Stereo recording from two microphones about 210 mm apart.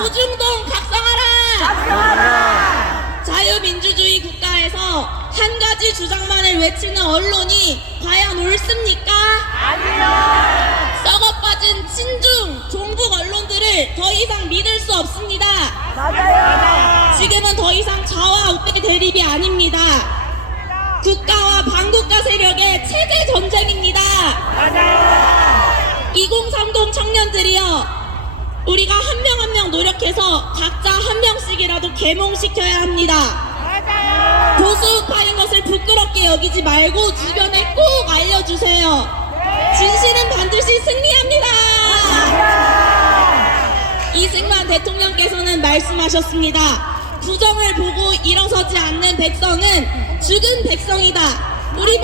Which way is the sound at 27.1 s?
20° right (ahead or behind).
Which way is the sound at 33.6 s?
40° left (ahead or behind).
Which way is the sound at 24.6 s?
40° right (ahead or behind).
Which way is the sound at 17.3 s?
25° right (ahead or behind).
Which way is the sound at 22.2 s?
25° right (ahead or behind).